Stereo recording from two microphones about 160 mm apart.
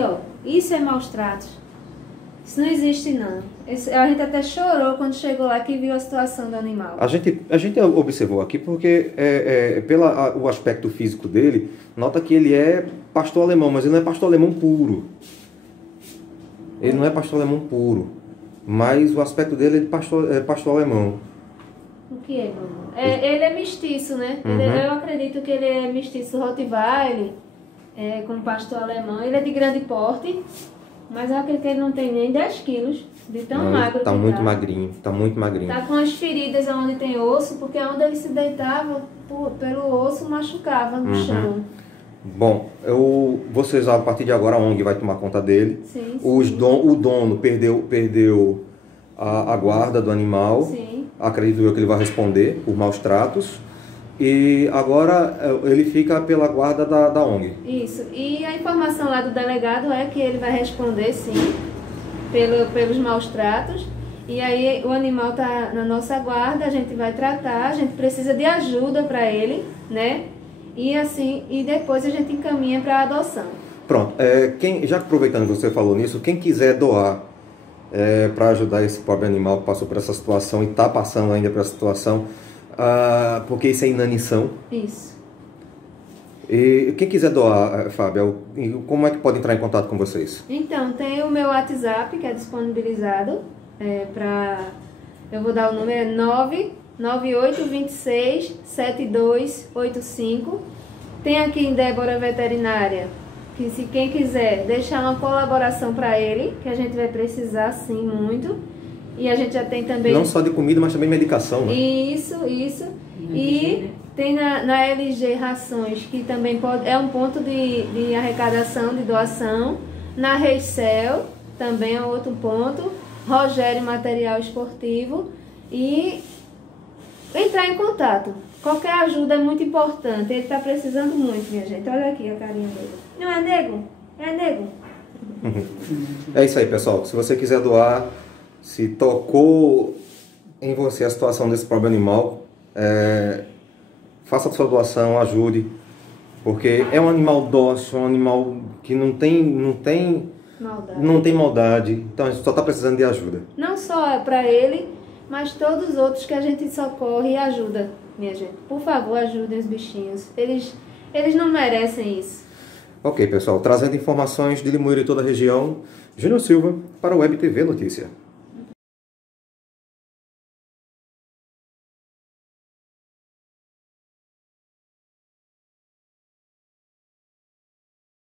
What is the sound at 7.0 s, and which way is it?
Speech, 5° left (ahead or behind).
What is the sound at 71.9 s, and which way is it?
A woman's voice, 10° right (ahead or behind).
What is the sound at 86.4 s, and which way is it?
Speech, 20° left (ahead or behind).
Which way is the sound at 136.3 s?
25° left (ahead or behind).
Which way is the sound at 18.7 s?
20° left (ahead or behind).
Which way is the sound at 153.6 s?
5° right (ahead or behind).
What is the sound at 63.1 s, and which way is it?
A woman's voice, 5° right (ahead or behind).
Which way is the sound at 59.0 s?
5° right (ahead or behind).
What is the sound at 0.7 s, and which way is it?
A woman's voice, 40° left (ahead or behind).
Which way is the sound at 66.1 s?
5° right (ahead or behind).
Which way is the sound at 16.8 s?
25° left (ahead or behind).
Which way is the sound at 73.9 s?
20° left (ahead or behind).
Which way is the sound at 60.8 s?
5° right (ahead or behind).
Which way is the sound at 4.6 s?
20° left (ahead or behind).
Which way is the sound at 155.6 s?
5° left (ahead or behind).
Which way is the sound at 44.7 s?
15° left (ahead or behind).